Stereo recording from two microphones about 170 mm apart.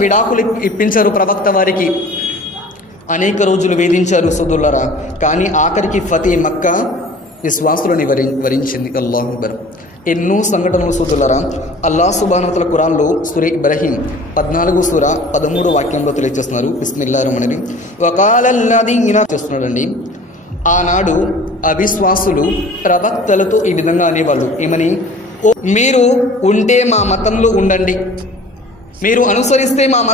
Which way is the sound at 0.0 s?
50° left (ahead or behind).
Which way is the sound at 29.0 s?
50° left (ahead or behind).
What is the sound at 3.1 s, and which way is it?
A man's voice, 50° left (ahead or behind).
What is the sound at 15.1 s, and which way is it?
A man's voice, 45° left (ahead or behind).